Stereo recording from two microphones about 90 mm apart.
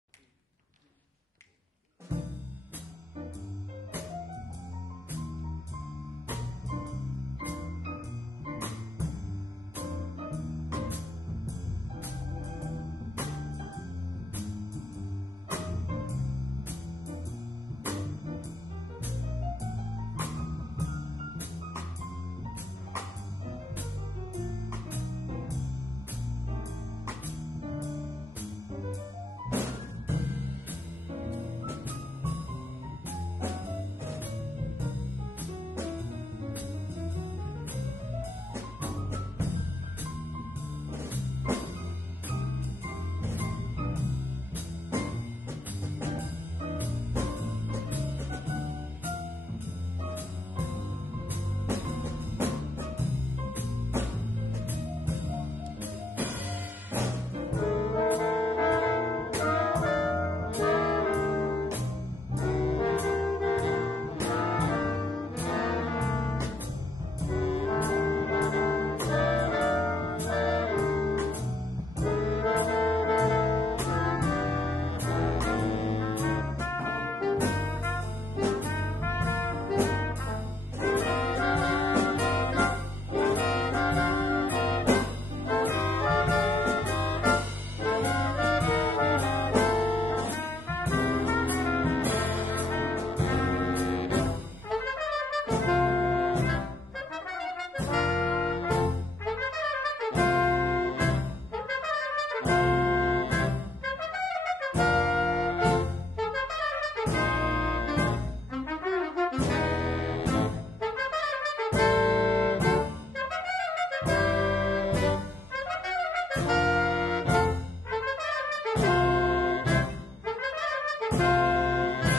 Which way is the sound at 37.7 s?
20° right (ahead or behind).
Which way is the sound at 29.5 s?
25° right (ahead or behind).